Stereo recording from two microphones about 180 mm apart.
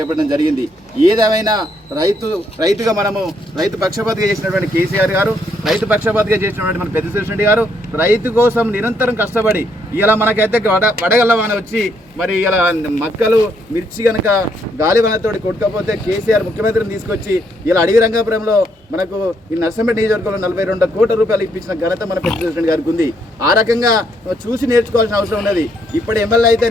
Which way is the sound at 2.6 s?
20° right (ahead or behind).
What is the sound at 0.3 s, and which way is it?
Speech, 25° right (ahead or behind).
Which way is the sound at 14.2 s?
15° right (ahead or behind).